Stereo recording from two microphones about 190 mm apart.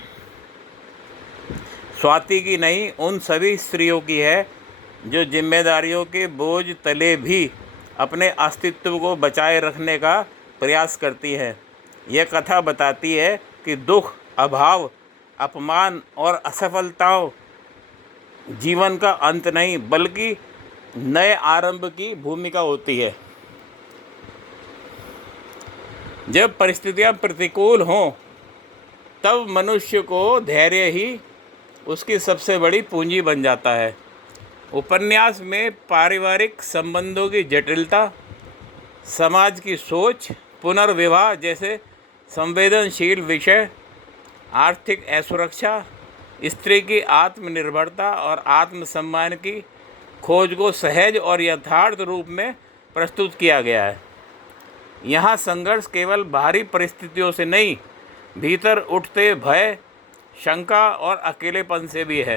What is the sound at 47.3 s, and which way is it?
Speech, 35° right (ahead or behind).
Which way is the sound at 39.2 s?
45° right (ahead or behind).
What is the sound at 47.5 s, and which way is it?
A man's voice, 50° right (ahead or behind).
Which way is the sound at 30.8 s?
45° right (ahead or behind).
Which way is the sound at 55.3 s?
35° right (ahead or behind).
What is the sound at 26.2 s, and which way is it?
Speech, 50° right (ahead or behind).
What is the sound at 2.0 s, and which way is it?
A man's voice, 10° right (ahead or behind).